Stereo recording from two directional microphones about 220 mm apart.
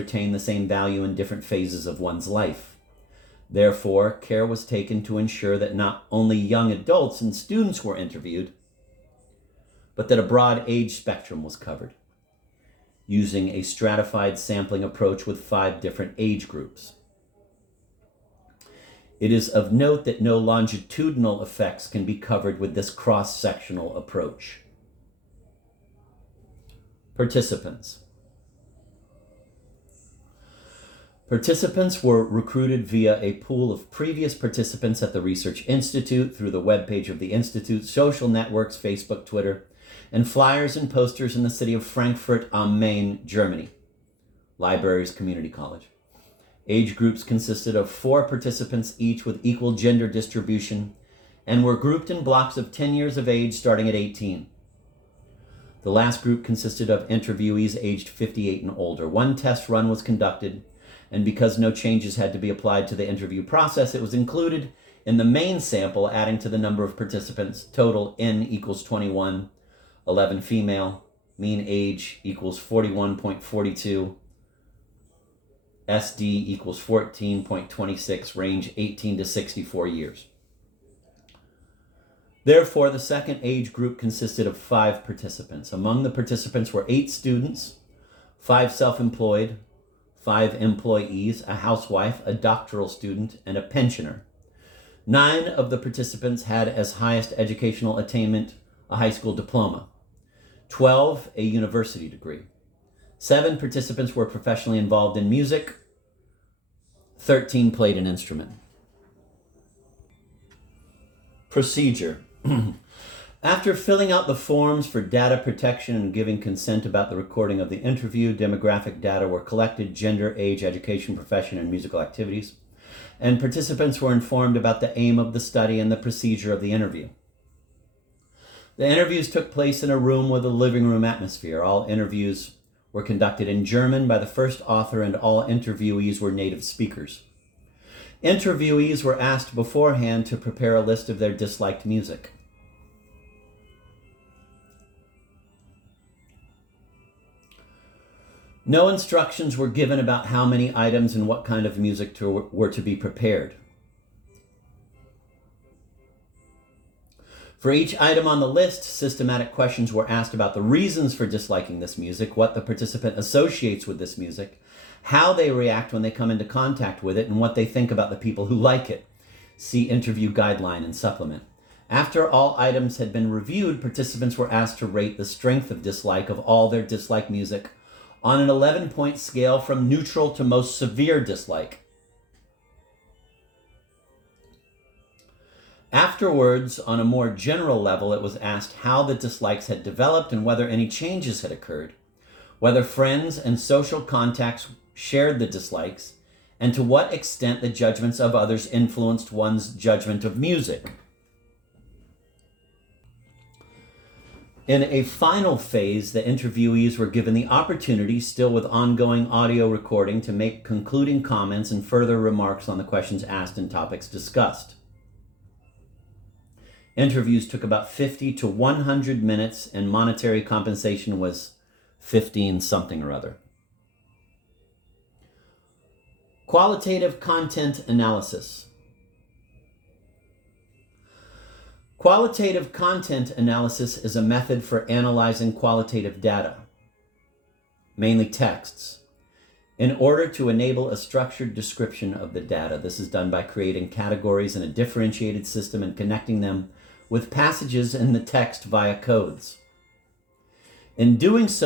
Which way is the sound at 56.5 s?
50° left (ahead or behind).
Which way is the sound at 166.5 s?
45° left (ahead or behind).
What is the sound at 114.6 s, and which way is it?
Speech, 50° left (ahead or behind).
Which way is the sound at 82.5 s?
50° left (ahead or behind).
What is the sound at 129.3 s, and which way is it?
Speech, 50° left (ahead or behind).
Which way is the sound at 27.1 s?
50° left (ahead or behind).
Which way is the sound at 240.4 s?
40° left (ahead or behind).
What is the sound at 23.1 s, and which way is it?
Speech, 50° left (ahead or behind).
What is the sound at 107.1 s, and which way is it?
Speech, 50° left (ahead or behind).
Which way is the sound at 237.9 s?
45° left (ahead or behind).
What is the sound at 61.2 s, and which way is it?
Speech, 50° left (ahead or behind).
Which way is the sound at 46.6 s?
45° left (ahead or behind).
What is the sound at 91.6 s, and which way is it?
Speech, 50° left (ahead or behind).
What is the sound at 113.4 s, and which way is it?
Speech, 50° left (ahead or behind).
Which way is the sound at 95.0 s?
50° left (ahead or behind).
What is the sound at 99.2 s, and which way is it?
Speech, 45° left (ahead or behind).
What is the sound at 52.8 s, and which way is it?
Speech, 50° left (ahead or behind).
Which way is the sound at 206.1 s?
45° left (ahead or behind).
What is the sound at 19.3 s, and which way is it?
Speech, 50° left (ahead or behind).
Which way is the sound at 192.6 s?
50° left (ahead or behind).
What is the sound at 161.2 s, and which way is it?
Speech, 50° left (ahead or behind).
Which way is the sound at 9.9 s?
50° left (ahead or behind).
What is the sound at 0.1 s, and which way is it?
Speech, 50° left (ahead or behind).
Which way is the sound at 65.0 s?
55° left (ahead or behind).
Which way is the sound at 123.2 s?
50° left (ahead or behind).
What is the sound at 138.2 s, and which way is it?
Speech, 50° left (ahead or behind).